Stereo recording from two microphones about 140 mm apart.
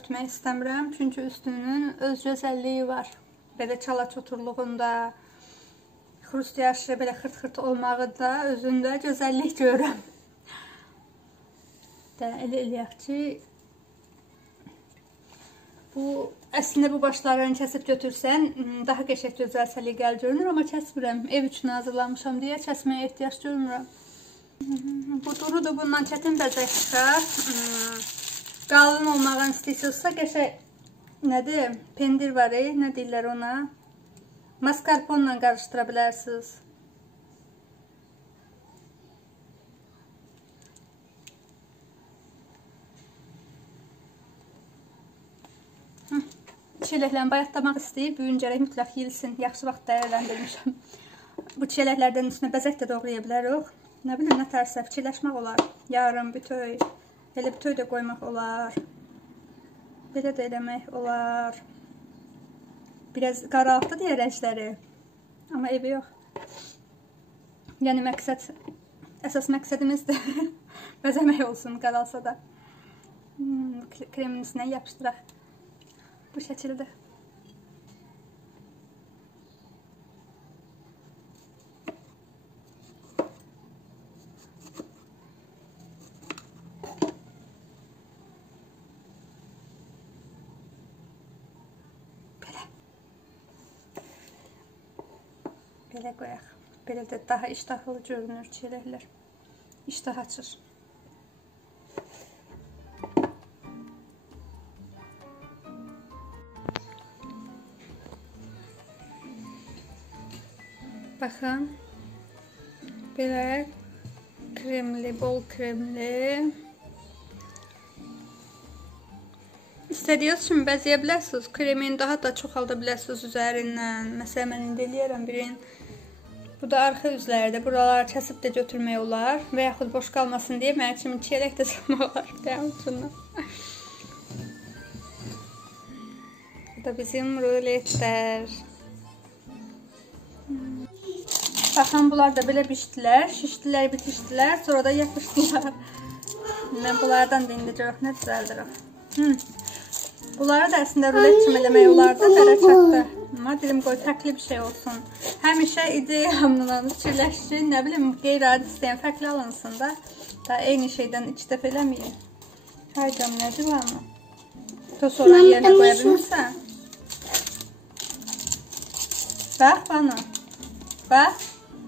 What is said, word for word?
etmək istəmirəm, çünki üstünün öz gözəlliyi var. Belə çalaç oturluğunda, xrustyaşı, belə xırt-xırt olmağı da özündə gözəllik görürəm. Elə eləyək ki, bu, əslində bu başlarını kəsib götürsən, daha qəşək gözəl səliqəli görünür, amma kəsmirəm. Ev üçün hazırlamışam deyə kəsməyə ehtiyac görmürəm. Bu durudur, bundan çətin bəzək çıxar. Qalın olmağını istəyirsizsə, qəşək, nədir, pendir var, nə deyirlər ona? Maskarponla qarışdıra bilərsiniz. Çiyələklərini bayatlamaq istəyib, büyüncərək mütləq yilsin. Yaxşı vaxt dəyərləndirmişəm. Bu çiyələklərdən üstünə bəzək də doğraya bilərik. Nə bilim, nə tərsə, fikirləşmək olar. Yarım bütöy, elə bütöy də qoymaq olar. Belə də eləmək olar. Biraz qaraltı deyə rəngləri. Amma evi yox. Yəni məqsəd, əsas məqsədimizdir. Bəzəmək olsun, qaralsa da. Kremin üstünə yapışdıraq. Bu şəkildə. Belə. Belə qoyaq. Belə də daha iştahlı görünür çiyələklər. İştah açır. Baxın, belə kremli, bol kremli. İstədiyiniz üçün bəzəyə bilərsiniz. Kremin daha da çoxalda bilərsiniz üzərindən. Məsələn, mən indi eləyərəm birin. Bu da arxa üzlərdə. Buraları kəsib də götürmək olar. Və yaxud boş qalmasın deyə mənim kimi çiyələk də salmaq olar. Deyəm ucundan. Bu da bizim ruletlər. Baxın, bunlar da belə bişdilər, şişdilər, bitişdilər, sonra da yapışdılar. Mən bunlardan da indi görək, nə düzəldirəm. Bunları da əslində rulet kimi eləmək olardı, dərə çatdı. Amma dilim qoy, fərqli bir şey olsun. Həmişə ideyamla fikirləşsin, nə bilim, qeyri-adi istəyən fərqli alınsın da. Daha eyni şeydən iki dəfə eləməyin. Haycam, nədir var mı? Sonra yerinə qoya bilmirsən? Bax bana. Bax.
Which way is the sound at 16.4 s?
30° right (ahead or behind).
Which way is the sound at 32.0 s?
15° right (ahead or behind).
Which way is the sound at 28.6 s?
15° right (ahead or behind).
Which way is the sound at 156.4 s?
25° right (ahead or behind).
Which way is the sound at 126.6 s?
10° left (ahead or behind).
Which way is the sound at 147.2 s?
15° right (ahead or behind).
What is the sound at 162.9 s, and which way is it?
Speech, 30° right (ahead or behind).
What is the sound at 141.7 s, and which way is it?
Speech, 20° right (ahead or behind).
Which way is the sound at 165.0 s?
20° right (ahead or behind).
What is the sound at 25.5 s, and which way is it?
Speech, 25° left (ahead or behind).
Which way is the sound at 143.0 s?
10° right (ahead or behind).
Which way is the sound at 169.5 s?
20° right (ahead or behind).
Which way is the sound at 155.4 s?
10° right (ahead or behind).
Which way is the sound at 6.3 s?
20° right (ahead or behind).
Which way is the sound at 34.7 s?
20° right (ahead or behind).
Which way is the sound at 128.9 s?
10° left (ahead or behind).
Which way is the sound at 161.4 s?
15° right (ahead or behind).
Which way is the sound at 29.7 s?
15° right (ahead or behind).